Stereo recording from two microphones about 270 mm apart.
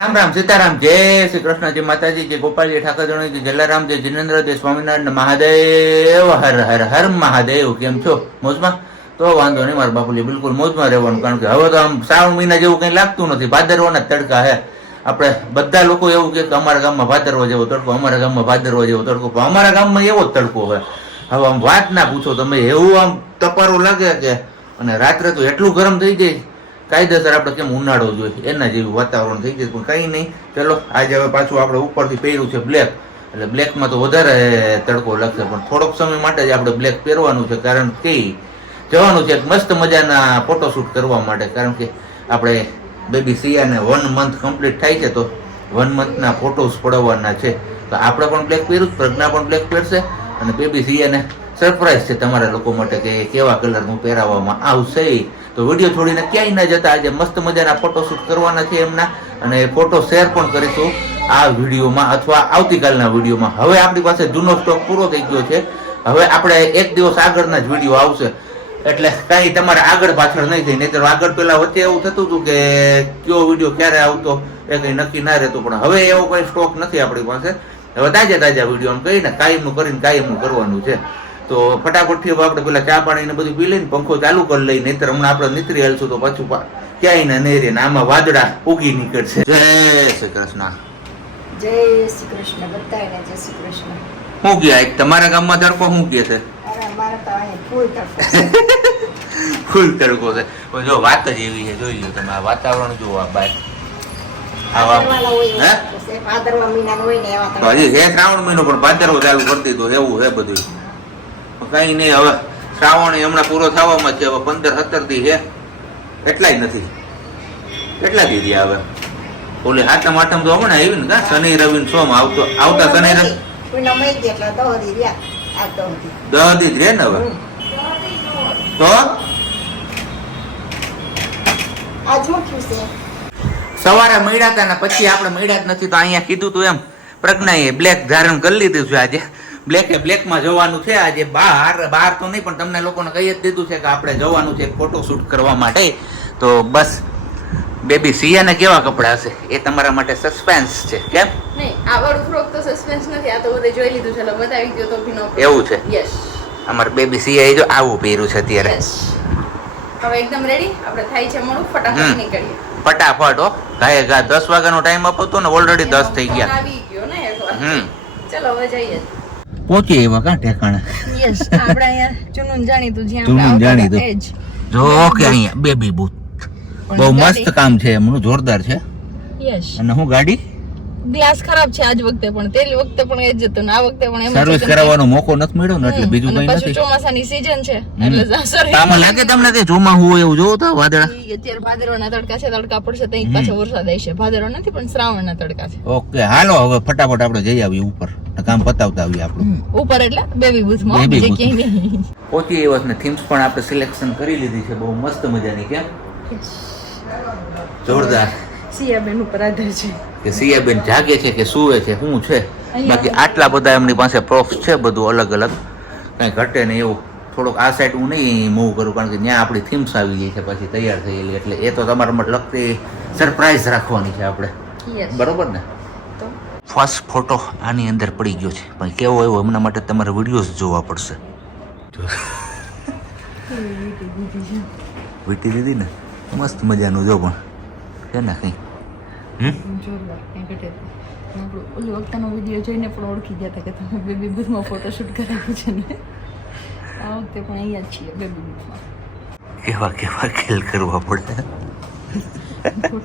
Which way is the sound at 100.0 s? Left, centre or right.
Centre.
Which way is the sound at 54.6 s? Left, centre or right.
Centre.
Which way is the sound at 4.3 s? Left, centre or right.
Centre.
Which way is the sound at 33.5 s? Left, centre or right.
Centre.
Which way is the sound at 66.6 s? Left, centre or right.
Centre.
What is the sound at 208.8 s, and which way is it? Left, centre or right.
Speech, centre.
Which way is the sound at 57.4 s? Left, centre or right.
Centre.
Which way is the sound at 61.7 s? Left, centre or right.
Centre.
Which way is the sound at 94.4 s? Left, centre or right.
Centre.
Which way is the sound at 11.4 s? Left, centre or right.
Centre.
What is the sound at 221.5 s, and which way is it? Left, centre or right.
A man's voice, centre.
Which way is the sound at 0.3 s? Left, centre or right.
Centre.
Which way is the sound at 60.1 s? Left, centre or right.
Centre.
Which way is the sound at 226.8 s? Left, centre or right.
Centre.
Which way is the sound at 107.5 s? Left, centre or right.
Centre.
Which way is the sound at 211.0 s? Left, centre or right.
Centre.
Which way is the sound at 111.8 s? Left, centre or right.
Centre.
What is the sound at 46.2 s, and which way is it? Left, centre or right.
A man's voice, centre.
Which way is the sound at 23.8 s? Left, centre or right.
Centre.